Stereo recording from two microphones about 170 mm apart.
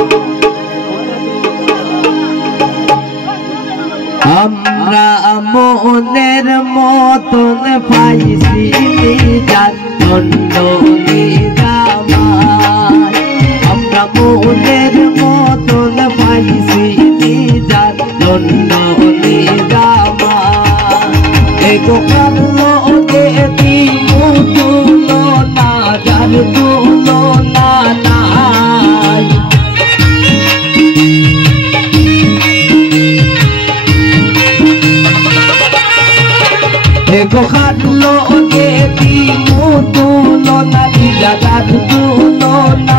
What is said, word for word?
আমরা মনের মতন পাইছি নিজান ধন্য নিরাময় আমরা মনের মতন পাইছি নিজান ধন্য নিরাময় এগো কালোকে দিমু তুলনা যার তুলনা নাই এগো কালোকে দিমু তুলনা যার তুলনা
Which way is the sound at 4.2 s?
55° left (ahead or behind).